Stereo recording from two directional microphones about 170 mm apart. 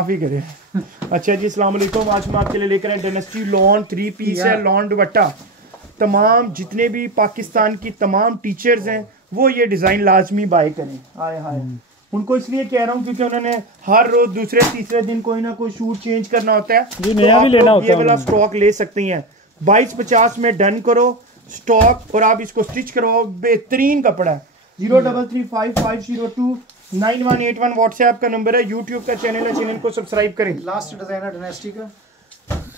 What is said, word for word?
माफी करे। अच्छा जी अस्सलाम वालेकुम, आज हम आपके लिए लेकर आए डायनेस्टी लॉन थ्री पीस है, लॉन दुपट्टा। तमाम जितने भी पाकिस्तान की तमाम टीचर्स हैं वो ये डिज़ाइन लाजमी बाय करें। हाय हाय, उनको इसलिए कह रहा हूँ क्योंकि उन्होंने हर रोज दूसरे तीसरे दिन कोई ना कोई शूट चेंज करना होता है, तो नया भी लेना होता है। ये वाला स्टॉक ले सकती हैं। बाईस पचास में डन करो स्टॉक और आप इसको स्टिच करवाओ, बेहतरीन कपड़ा है। Zero double three five five zero to nine one eight one WhatsApp का नंबर है। यूट्यूब का चैनल है, चैनल को सब्सक्राइब करें। लास्ट डिजाइन है डायनेस्टी का,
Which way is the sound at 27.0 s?
35° right (ahead or behind).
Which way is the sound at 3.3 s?
60° right (ahead or behind).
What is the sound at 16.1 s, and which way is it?
Speech, 45° right (ahead or behind).